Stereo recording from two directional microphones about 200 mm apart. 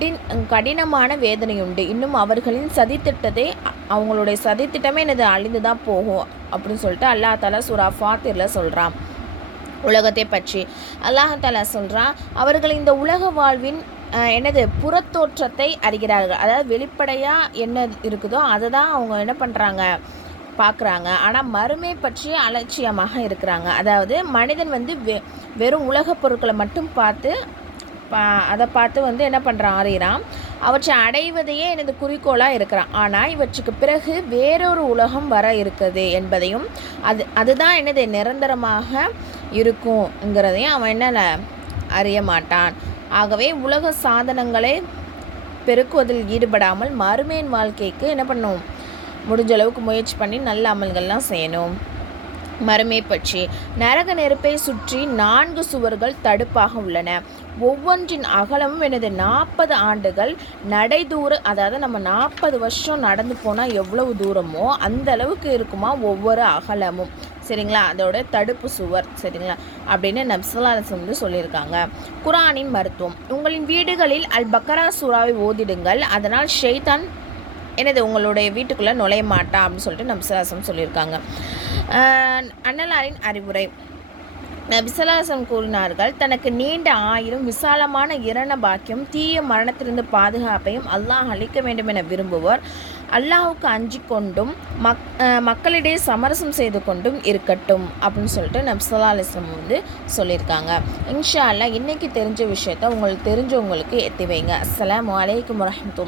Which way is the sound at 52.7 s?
30° right (ahead or behind).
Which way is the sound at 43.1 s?
30° right (ahead or behind).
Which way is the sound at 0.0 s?
25° right (ahead or behind).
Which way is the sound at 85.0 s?
30° right (ahead or behind).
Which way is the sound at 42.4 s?
30° right (ahead or behind).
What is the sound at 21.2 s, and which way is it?
A woman's voice, 25° right (ahead or behind).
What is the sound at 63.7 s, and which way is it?
A woman's voice, 25° right (ahead or behind).